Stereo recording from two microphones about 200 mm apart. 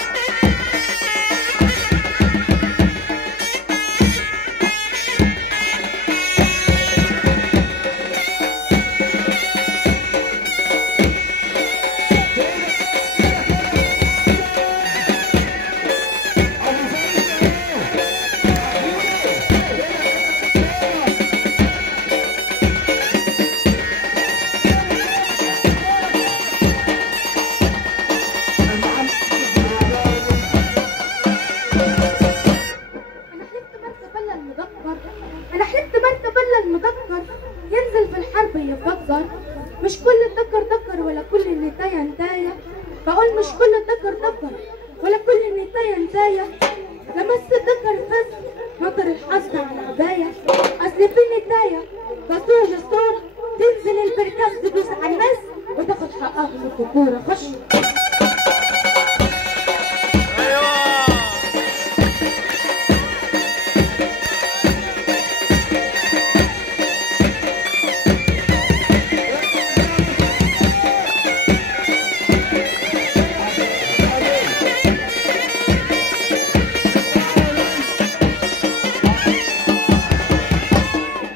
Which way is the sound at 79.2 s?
30° left (ahead or behind).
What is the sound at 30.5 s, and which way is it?
Music, 25° left (ahead or behind).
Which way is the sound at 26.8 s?
35° left (ahead or behind).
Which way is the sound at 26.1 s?
45° left (ahead or behind).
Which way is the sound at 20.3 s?
50° left (ahead or behind).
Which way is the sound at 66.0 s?
55° left (ahead or behind).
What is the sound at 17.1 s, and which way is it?
Music, 55° left (ahead or behind).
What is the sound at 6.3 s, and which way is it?
Music, 55° left (ahead or behind).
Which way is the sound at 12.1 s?
60° left (ahead or behind).